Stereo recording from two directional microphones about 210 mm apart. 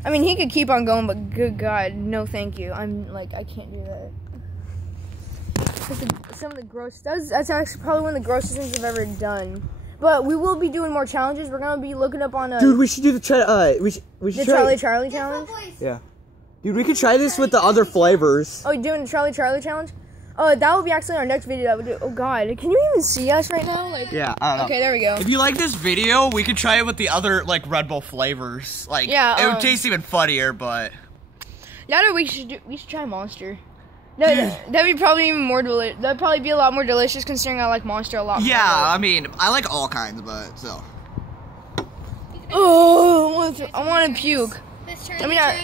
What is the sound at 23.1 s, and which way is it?
Speech, 15° right (ahead or behind).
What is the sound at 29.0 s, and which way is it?
Speech, 5° right (ahead or behind).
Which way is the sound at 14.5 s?
10° right (ahead or behind).